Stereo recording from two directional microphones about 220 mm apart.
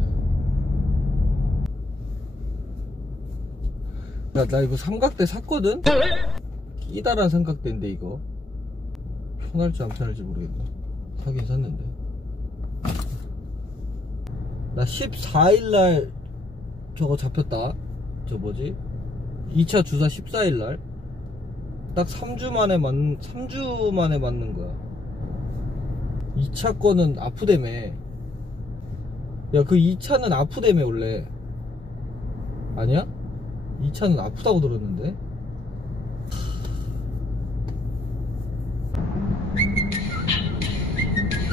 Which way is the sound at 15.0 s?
25° right (ahead or behind).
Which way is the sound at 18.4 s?
25° right (ahead or behind).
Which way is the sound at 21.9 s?
25° right (ahead or behind).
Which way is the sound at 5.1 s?
15° right (ahead or behind).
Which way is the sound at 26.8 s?
20° right (ahead or behind).